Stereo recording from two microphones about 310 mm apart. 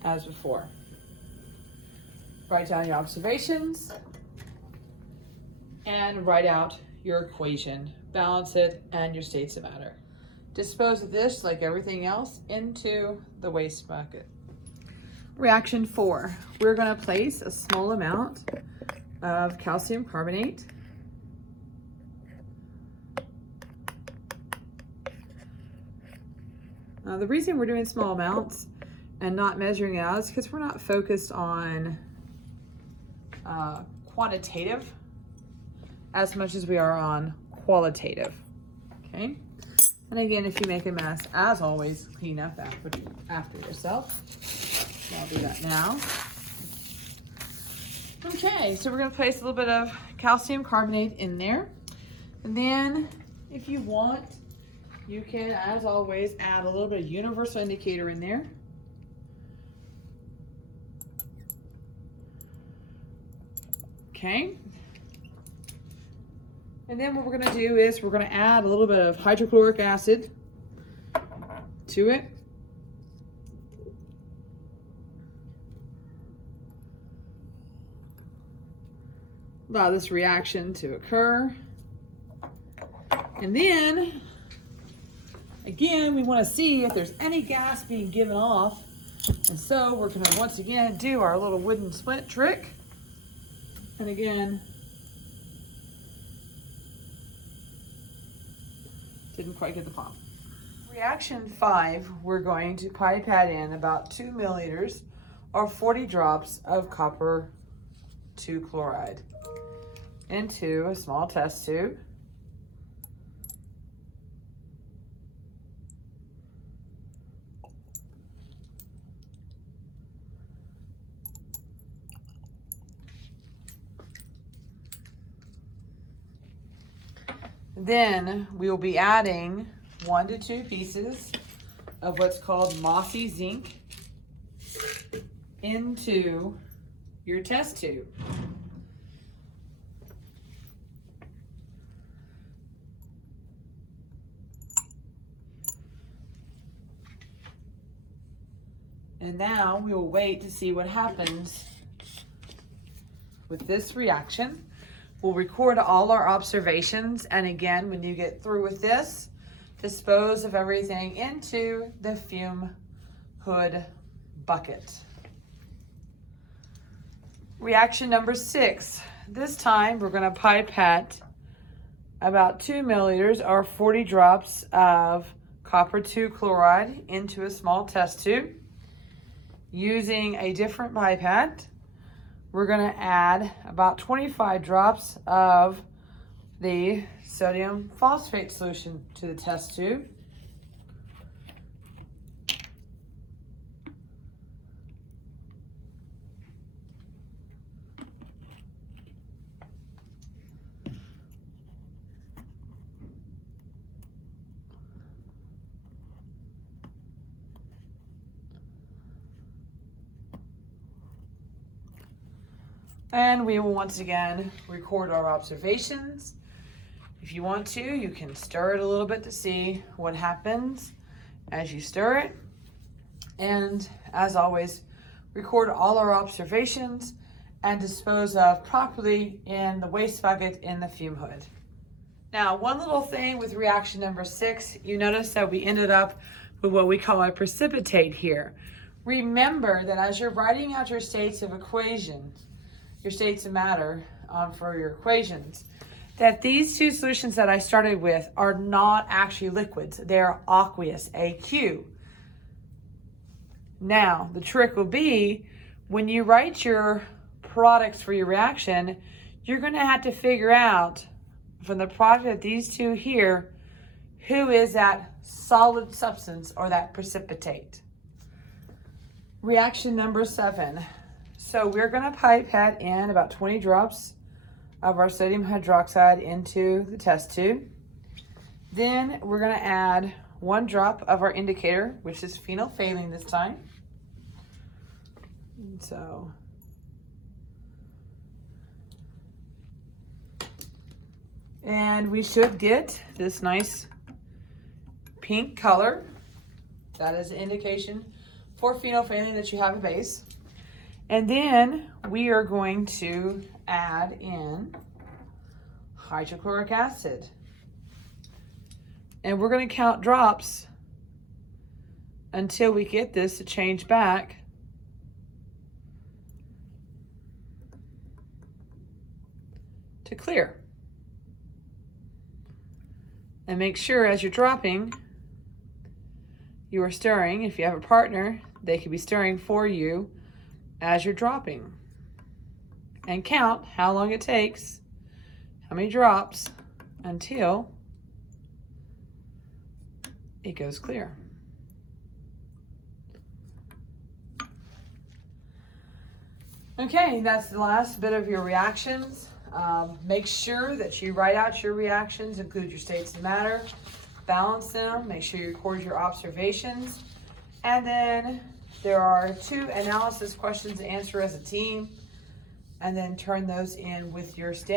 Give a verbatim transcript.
as before. Write down your observations and write out your equation, balance it, and your states of matter. Dispose of this, like everything else, into the waste bucket. Reaction four, we're going to place a small amount of calcium carbonate Uh, the reason we're doing small amounts and not measuring it out is because we're not focused on uh, quantitative as much as we are on qualitative, okay? And again, if you make a mess, as always, clean up after, after yourself. So I'll do that now. Okay, so we're gonna place a little bit of calcium carbonate in there. And then if you want, you can, as always, add a little bit of universal indicator in there. Okay. And then what we're going to do is we're going to add a little bit of hydrochloric acid to it. Allow this reaction to occur. And then again, we want to see if there's any gas being given off. And so we're going to once again do our little wooden splint trick. And again, didn't quite get the pump. Reaction five, we're going to pipette in about two milliliters or forty drops of copper two chloride into a small test tube. Then we will be adding one to two pieces of what's called mossy zinc into your test tube. And now we will wait to see what happens with this reaction. We'll record all our observations, and again, when you get through with this, dispose of everything into the fume hood bucket. Reaction number six. This time, we're going to pipette about two milliliters or forty drops of copper two chloride into a small test tube. Using a different pipette, we're going to add about twenty-five drops of the sodium phosphate solution to the test tube. And we will once again record our observations. If you want to, you can stir it a little bit to see what happens as you stir it. And as always, record all our observations and dispose of properly in the waste bucket in the fume hood. Now, one little thing with reaction number six, you notice that we ended up with what we call a precipitate here. Remember that as you're writing out your states of equations, your states of matter um, for your equations, that these two solutions that I started with are not actually liquids. They're aqueous, A Q. Now, the trick will be when you write your products for your reaction, you're going to have to figure out from the product of these two here, who is that solid substance or that precipitate. Reaction number seven. So we're going to pipette in about twenty drops of our sodium hydroxide into the test tube. Then we're going to add one drop of our indicator, which is phenolphthalein this time. And so and we should get this nice pink color. That is an indication for phenolphthalein that you have a base. And then we are going to add in hydrochloric acid. And we're going to count drops until we get this to change back to clear. And make sure as you're dropping, you are stirring. If you have a partner, they can be stirring for you as you're dropping. And count how long it takes, how many drops, until it goes clear. Okay, that's the last bit of your reactions. Um, make sure that you write out your reactions, include your states of matter, balance them, make sure you record your observations, and then there are two analysis questions to answer as a team, and then turn those in with your state.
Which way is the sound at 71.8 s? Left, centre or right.
Left.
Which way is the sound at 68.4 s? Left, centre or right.
Left.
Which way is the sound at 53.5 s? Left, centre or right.
Left.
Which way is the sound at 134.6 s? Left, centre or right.
Right.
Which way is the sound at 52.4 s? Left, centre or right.
Centre.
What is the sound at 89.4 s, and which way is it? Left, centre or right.
Cutlery, centre.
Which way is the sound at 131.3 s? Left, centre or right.
Right.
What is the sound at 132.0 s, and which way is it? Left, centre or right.
Speech, centre.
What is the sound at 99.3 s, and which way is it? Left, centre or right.
Speech, left.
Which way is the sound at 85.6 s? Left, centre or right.
Centre.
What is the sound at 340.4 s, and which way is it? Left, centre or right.
Speech, centre.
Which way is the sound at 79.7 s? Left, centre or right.
Left.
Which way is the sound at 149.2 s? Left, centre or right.
Centre.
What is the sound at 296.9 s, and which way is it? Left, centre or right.
A woman's voice, centre.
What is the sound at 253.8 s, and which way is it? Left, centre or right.
A woman's voice, centre.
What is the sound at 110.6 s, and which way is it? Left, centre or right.
A woman's voice, centre.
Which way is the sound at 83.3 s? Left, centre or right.
Left.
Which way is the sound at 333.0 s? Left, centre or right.
Centre.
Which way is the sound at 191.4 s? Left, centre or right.
Right.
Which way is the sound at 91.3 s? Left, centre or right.
Centre.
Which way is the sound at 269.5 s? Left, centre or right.
Centre.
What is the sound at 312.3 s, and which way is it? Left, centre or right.
Speech, centre.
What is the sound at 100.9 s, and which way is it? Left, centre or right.
A woman's voice, centre.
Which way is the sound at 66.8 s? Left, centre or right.
Left.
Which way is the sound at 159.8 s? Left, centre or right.
Centre.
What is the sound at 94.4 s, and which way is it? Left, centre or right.
Speech, left.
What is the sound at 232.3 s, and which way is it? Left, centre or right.
A woman's voice, centre.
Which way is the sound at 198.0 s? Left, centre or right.
Right.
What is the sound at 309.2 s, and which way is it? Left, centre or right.
Speech, centre.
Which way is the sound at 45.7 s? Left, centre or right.
Centre.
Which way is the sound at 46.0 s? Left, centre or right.
Centre.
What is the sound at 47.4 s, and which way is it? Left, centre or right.
Snake, centre.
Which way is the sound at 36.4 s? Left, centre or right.
Centre.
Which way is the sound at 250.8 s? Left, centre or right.
Centre.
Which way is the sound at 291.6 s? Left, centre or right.
Centre.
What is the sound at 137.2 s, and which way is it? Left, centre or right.
Speech, right.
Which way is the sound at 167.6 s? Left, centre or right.
Centre.